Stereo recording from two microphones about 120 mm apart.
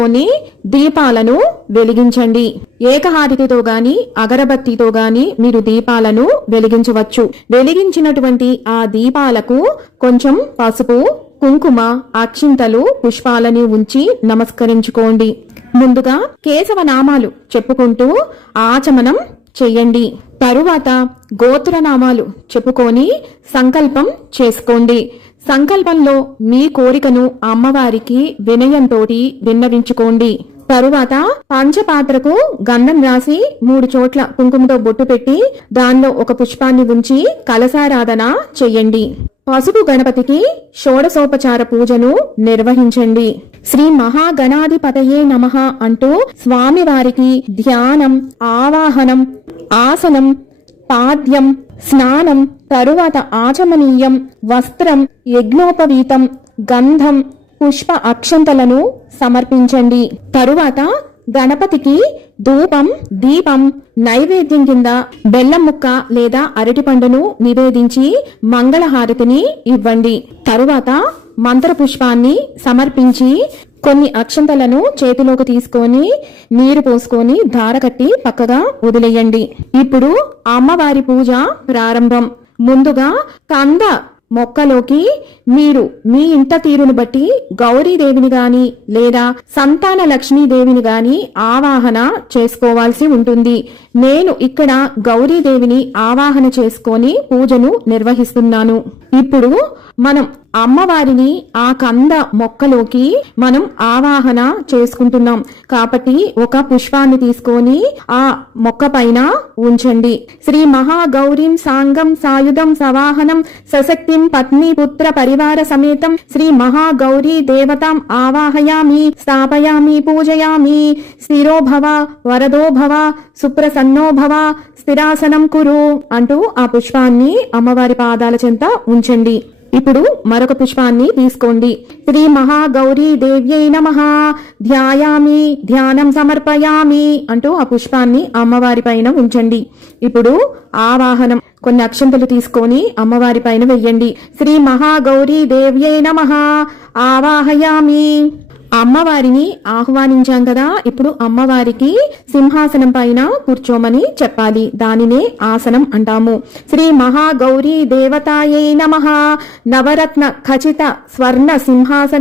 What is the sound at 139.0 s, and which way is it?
Speech, 20° left (ahead or behind).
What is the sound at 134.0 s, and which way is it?
Speech, 15° left (ahead or behind).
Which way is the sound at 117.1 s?
25° left (ahead or behind).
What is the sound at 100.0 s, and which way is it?
A woman's voice, 30° left (ahead or behind).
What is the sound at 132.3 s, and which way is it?
Speech, 15° left (ahead or behind).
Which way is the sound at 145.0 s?
30° left (ahead or behind).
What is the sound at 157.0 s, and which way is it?
Speech, 15° left (ahead or behind).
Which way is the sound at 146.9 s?
20° left (ahead or behind).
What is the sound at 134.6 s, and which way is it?
Speech, 25° left (ahead or behind).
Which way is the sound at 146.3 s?
10° left (ahead or behind).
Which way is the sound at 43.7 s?
45° left (ahead or behind).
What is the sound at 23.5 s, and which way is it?
Speech, 40° left (ahead or behind).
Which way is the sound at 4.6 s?
35° left (ahead or behind).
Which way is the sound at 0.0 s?
40° left (ahead or behind).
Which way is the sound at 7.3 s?
45° left (ahead or behind).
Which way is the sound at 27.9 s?
45° left (ahead or behind).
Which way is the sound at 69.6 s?
40° left (ahead or behind).